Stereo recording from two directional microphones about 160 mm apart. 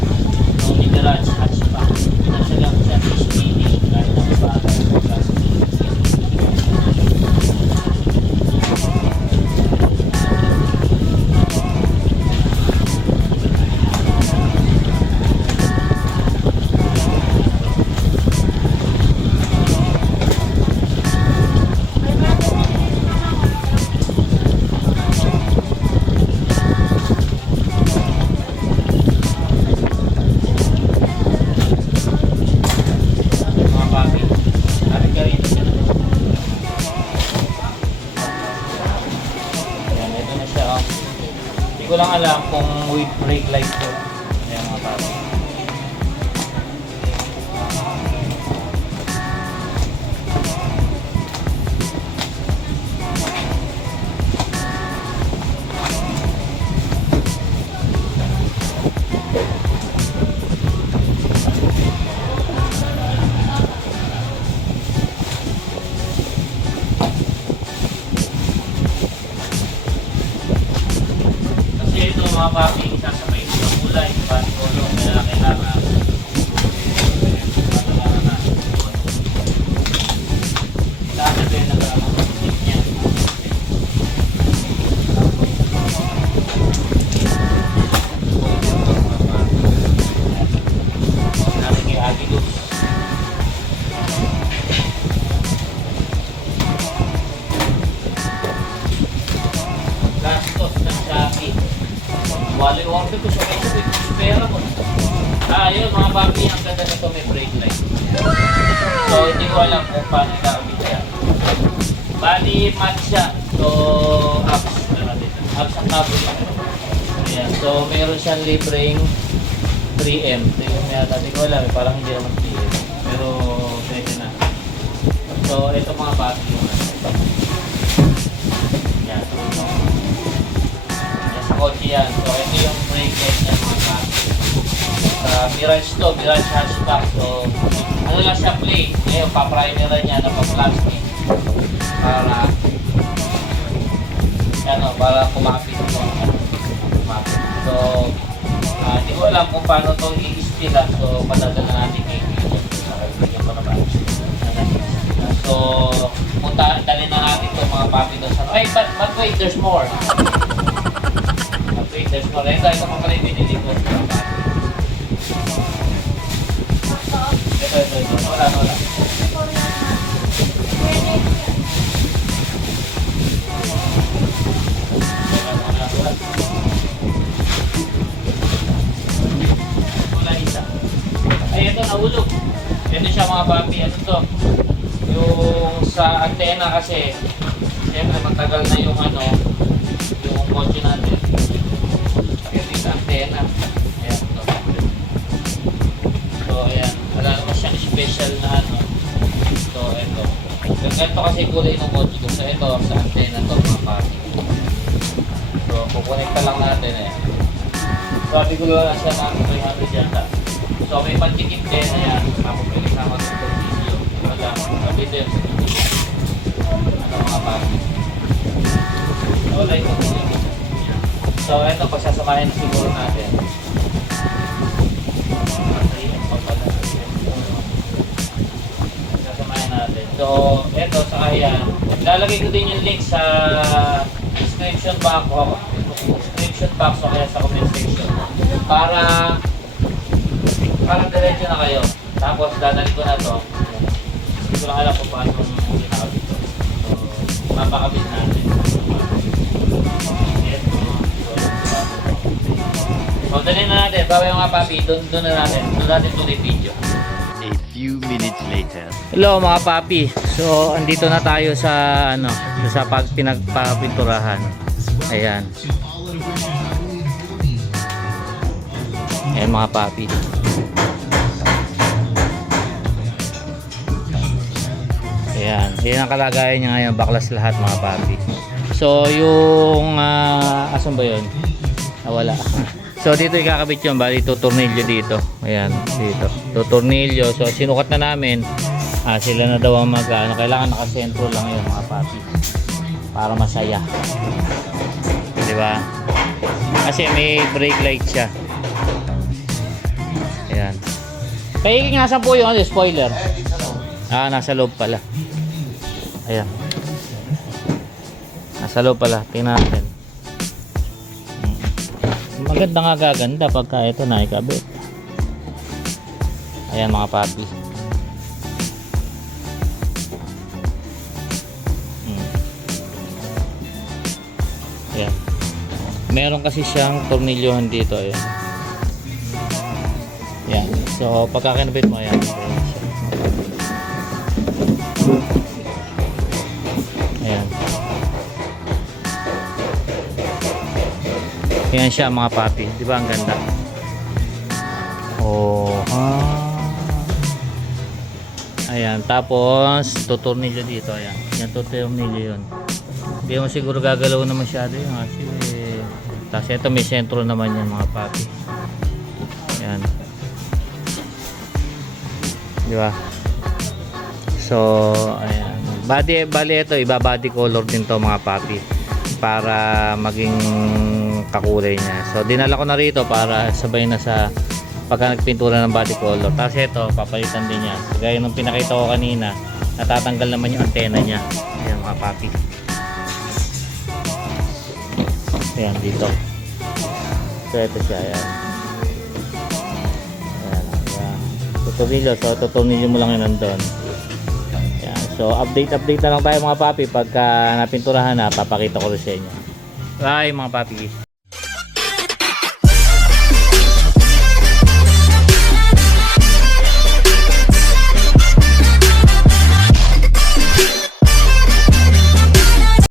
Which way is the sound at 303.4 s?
Centre (ahead or behind).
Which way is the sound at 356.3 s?
30° right (ahead or behind).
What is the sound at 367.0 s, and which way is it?
Speech, 20° right (ahead or behind).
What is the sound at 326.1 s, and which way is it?
Speech, 60° right (ahead or behind).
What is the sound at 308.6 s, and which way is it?
Speech, 15° right (ahead or behind).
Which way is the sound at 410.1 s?
Centre (ahead or behind).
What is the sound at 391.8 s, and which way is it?
Speech, 15° left (ahead or behind).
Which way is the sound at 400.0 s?
10° right (ahead or behind).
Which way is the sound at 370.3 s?
Centre (ahead or behind).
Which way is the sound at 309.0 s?
Centre (ahead or behind).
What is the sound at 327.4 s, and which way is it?
Speech, 45° right (ahead or behind).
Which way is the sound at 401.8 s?
Centre (ahead or behind).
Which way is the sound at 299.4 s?
Centre (ahead or behind).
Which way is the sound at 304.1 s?
25° right (ahead or behind).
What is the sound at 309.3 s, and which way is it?
Speech, 15° right (ahead or behind).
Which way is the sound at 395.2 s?
15° left (ahead or behind).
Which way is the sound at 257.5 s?
Centre (ahead or behind).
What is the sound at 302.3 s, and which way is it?
Speech, 35° right (ahead or behind).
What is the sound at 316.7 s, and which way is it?
Speech, 40° right (ahead or behind).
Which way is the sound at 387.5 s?
15° left (ahead or behind).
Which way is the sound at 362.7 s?
20° right (ahead or behind).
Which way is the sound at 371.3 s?
20° right (ahead or behind).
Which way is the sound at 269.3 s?
25° right (ahead or behind).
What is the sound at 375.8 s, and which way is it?
Speech, centre (ahead or behind).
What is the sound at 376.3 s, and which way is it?
Speech, 20° right (ahead or behind).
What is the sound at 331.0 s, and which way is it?
Speech, 55° right (ahead or behind).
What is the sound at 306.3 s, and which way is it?
Speech, 15° right (ahead or behind).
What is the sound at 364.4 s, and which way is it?
Speech, 15° right (ahead or behind).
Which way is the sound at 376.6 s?
Centre (ahead or behind).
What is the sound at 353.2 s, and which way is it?
Speech, centre (ahead or behind).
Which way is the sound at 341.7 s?
30° right (ahead or behind).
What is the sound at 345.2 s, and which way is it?
Music, 5° right (ahead or behind).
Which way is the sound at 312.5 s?
45° right (ahead or behind).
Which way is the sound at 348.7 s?
30° right (ahead or behind).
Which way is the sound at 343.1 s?
Centre (ahead or behind).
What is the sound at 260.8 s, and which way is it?
Speech, centre (ahead or behind).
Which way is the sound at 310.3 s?
Centre (ahead or behind).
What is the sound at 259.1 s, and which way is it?
Speech, 10° right (ahead or behind).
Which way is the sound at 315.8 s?
Centre (ahead or behind).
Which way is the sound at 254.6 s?
20° right (ahead or behind).